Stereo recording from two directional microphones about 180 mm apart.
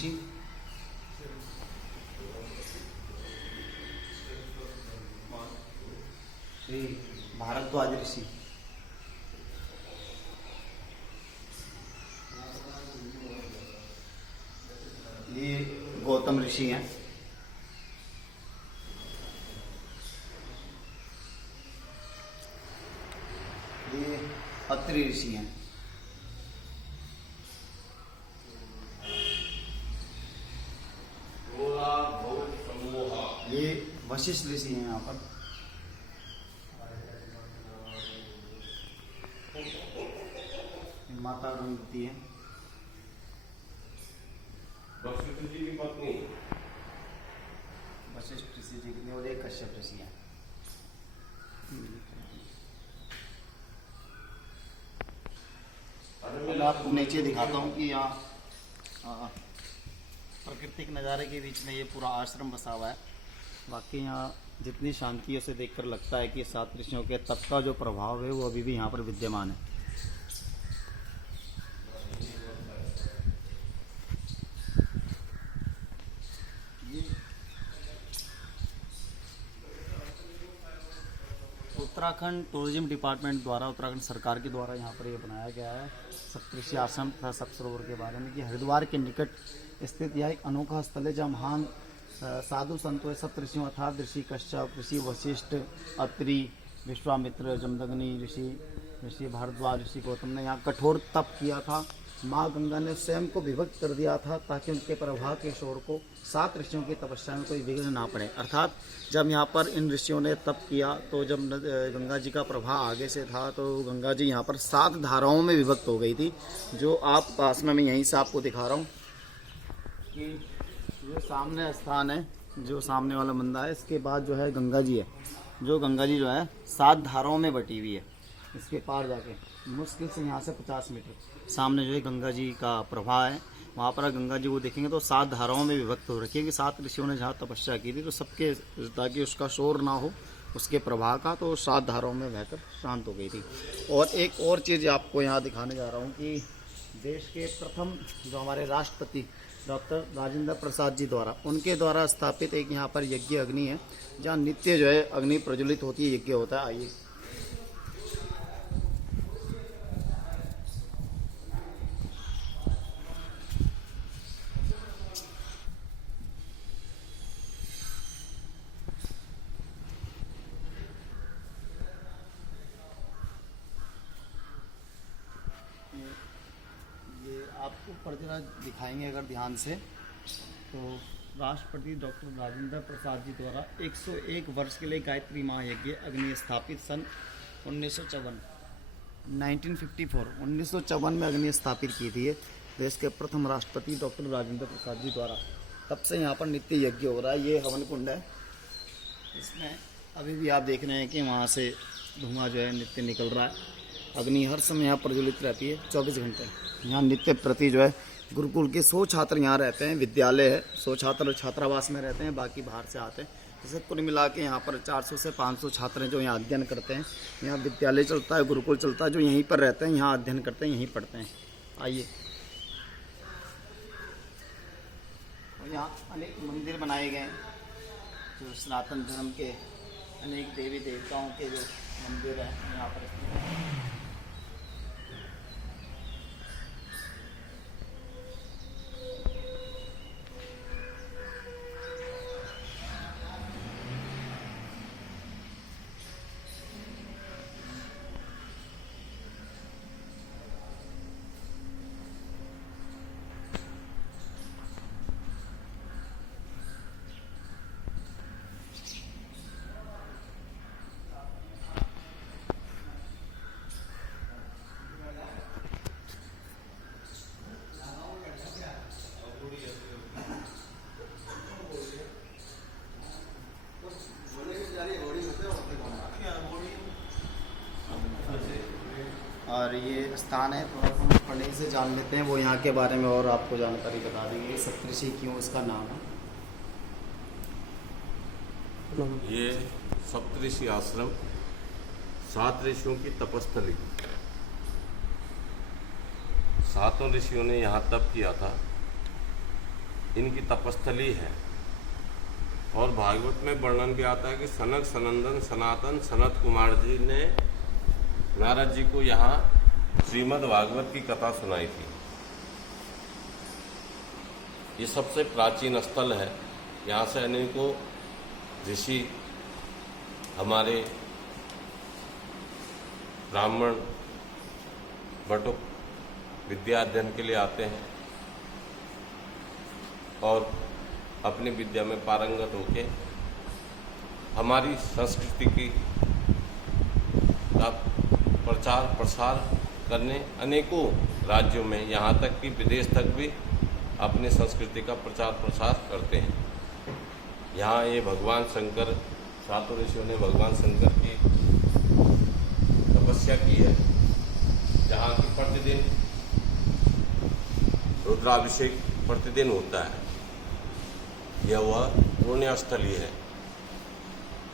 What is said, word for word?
श्री भारद्वाज ऋषि ये गौतम ऋषि हैं। ये अत्रि ऋषि हैं। ये वशिष्ठ ऋषि हैं यहाँ पर। माता रुंधति है। वशिष्ठ जी की पत्नी वशिष्ठ ऋषि जी की और एक कश्यप ऋषि है। मैं आपको नीचे दिखाता हूँ कि यहाँ प्राकृतिक नज़ारे के बीच में ये पूरा आश्रम बसा हुआ है। बाकी यहाँ जितनी शांति से देखकर लगता है कि सात ऋषियों के तप का जो प्रभाव है वो अभी भी यहाँ पर विद्यमान है। उत्तराखंड टूरिज्म डिपार्टमेंट द्वारा, उत्तराखंड सरकार के द्वारा यहाँ पर ये बनाया गया है सप्तऋषि आश्रम तथा सप्तसरोवर के बारे में कि हरिद्वार के निकट स्थित यह एक अनोखा स्थल है जहाँ महान साधु संतों सप्तऋषियों अर्थात ऋषि कश्यप, ऋषि वशिष्ठ, अत्रि, विश्वामित्र, जमदग्नि ऋषि, ऋषि भारद्वाज, ऋषि गौतम ने यहाँ कठोर तप किया था। माँ गंगा ने स्वयं को विभक्त कर दिया था ताकि उनके प्रवाह के शोर को सात ऋषियों की तपस्या में कोई विघ्न ना पड़े। अर्थात जब यहाँ पर इन ऋषियों ने तप किया तो जब गंगा जी का प्रवाह आगे से था तो गंगा जी यहाँ पर सात धाराओं में विभक्त हो गई थी, जो आप पास में मैं यहीं से आपको दिखा रहा हूँ कि जो सामने स्थान है, जो सामने वाला मंदिर है, इसके बाद जो है गंगा जी है, जो गंगा जी जो है सात धाराओं में बटी हुई है। इसके पार जाके मुश्किल से यहाँ से पचास मीटर सामने जो है गंगा जी का प्रवाह है। वहाँ पर गंगा जी को देखेंगे तो सात धाराओं में विभक्त हो रखी है कि सात ऋषियों ने जहाँ तपस्या की थी तो सबके, ताकि उसका शोर ना हो उसके प्रवाह का, तो सात धाराओं में बहकर शांत हो गई थी। और एक और चीज़ आपको यहाँ दिखाने जा रहा हूँ कि देश के प्रथम जो हमारे राष्ट्रपति डॉक्टर राजेंद्र प्रसाद जी द्वारा, उनके द्वारा स्थापित एक यहाँ पर यज्ञ अग्नि है जहाँ नित्य जो है अग्नि प्रज्वलित होती है, यज्ञ होता है। आइए आपको ऊपर जरा दिखाएंगे अगर ध्यान से, तो राष्ट्रपति डॉक्टर राजेंद्र प्रसाद जी द्वारा एक सौ एक वर्ष के लिए गायत्री महायज्ञ अग्नि स्थापित सन उन्नीस सौ चौवन नाइनटीन फिफ्टी फोर उन्नीस सौ चौवन में अग्नि स्थापित की थी देश के प्रथम राष्ट्रपति डॉक्टर राजेंद्र प्रसाद जी द्वारा। तब से यहाँ पर नित्य यज्ञ हो रहा है। ये हवन कुंड है, इसमें अभी भी आप देख रहे हैं कि वहाँ से धुआं जो है नित्य निकल रहा है। अग्नि हर समय यहाँ प्रज्वलित रहती है चौबीस घंटे। यहाँ नित्य प्रति जो है गुरुकुल के सौ छात्र यहाँ रहते हैं, विद्यालय है, सौ छात्र छात्रावास में रहते हैं, बाकी बाहर से आते हैं। जैसे कुल मिला के यहाँ पर चार सौ से पाँच सौ छात्र जो यहाँ अध्ययन करते हैं। यहाँ विद्यालय चलता है, गुरुकुल चलता है, जो यहीं पर रहते हैं, यहाँ अध्ययन करते हैं, यहीं पढ़ते हैं। आइए, और यहाँ अनेक मंदिर बनाए गए हैं, जो सनातन धर्म के अनेक देवी देवताओं के जो मंदिर हैं यहाँ पर। और ये स्थान है, थोड़ा हम पढ़ने से जान लेते हैं, वो यहाँ के बारे में और आपको जानकारी बता देंगे। सप्तऋषि क्यों इसका नाम है? ये सप्तऋषि आश्रम सात ऋषियों की तपस्थली, सातों ऋषियों ने यहाँ तप किया था, इनकी तपस्थली है। और भागवत में वर्णन भी आता है कि सनक सनंदन सनातन सनत कुमार जी ने नारद जी को यहाँ श्रीमद् भागवत की कथा सुनाई थी। ये सबसे प्राचीन स्थल है। यहाँ से अनेकों ऋषि, हमारे ब्राह्मण बटुक विद्या अध्ययन के लिए आते हैं और अपनी विद्या में पारंगत होके हमारी संस्कृति की प्रचार प्रसार करने अनेकों राज्यों में, यहाँ तक कि विदेश तक भी अपनी संस्कृति का प्रचार प्रसार करते हैं। यहाँ ये भगवान शंकर, सातों ऋषियों ने भगवान शंकर की तपस्या की है, जहाँ की प्रतिदिन रुद्राभिषेक प्रतिदिन होता है। यह वह पुण्य स्थली है।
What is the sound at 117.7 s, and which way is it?
A man's voice, 15° right (ahead or behind).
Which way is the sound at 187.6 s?
60° right (ahead or behind).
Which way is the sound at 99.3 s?
5° right (ahead or behind).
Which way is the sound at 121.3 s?
10° right (ahead or behind).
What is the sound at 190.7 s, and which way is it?
Speech, 30° right (ahead or behind).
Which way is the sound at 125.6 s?
5° left (ahead or behind).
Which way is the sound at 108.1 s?
15° right (ahead or behind).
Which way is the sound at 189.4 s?
75° right (ahead or behind).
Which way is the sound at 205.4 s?
20° right (ahead or behind).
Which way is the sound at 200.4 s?
65° right (ahead or behind).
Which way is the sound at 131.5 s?
Centre (ahead or behind).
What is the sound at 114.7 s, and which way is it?
A man's voice, centre (ahead or behind).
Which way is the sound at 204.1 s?
45° right (ahead or behind).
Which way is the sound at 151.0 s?
30° right (ahead or behind).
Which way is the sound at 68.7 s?
15° left (ahead or behind).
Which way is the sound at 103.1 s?
5° right (ahead or behind).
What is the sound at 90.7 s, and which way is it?
Speech, 15° right (ahead or behind).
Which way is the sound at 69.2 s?
5° left (ahead or behind).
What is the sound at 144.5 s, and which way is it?
Speech, 10° right (ahead or behind).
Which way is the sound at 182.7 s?
65° right (ahead or behind).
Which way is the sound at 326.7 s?
Centre (ahead or behind).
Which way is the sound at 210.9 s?
15° right (ahead or behind).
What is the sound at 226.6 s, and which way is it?
Speech, 5° right (ahead or behind).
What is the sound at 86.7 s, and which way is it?
Speech, 10° right (ahead or behind).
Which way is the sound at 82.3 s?
15° right (ahead or behind).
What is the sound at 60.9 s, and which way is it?
Speech, centre (ahead or behind).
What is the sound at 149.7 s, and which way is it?
Speech, 5° right (ahead or behind).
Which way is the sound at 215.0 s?
15° right (ahead or behind).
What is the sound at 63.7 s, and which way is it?
Speech, 10° left (ahead or behind).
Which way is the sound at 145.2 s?
10° left (ahead or behind).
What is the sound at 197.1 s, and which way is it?
Speech, 10° right (ahead or behind).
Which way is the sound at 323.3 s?
Centre (ahead or behind).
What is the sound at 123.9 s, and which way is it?
Speech, 15° left (ahead or behind).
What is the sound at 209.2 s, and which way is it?
Speech, centre (ahead or behind).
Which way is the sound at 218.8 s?
10° right (ahead or behind).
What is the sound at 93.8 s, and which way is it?
Speech, 10° right (ahead or behind).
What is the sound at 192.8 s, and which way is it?
Speech, 20° right (ahead or behind).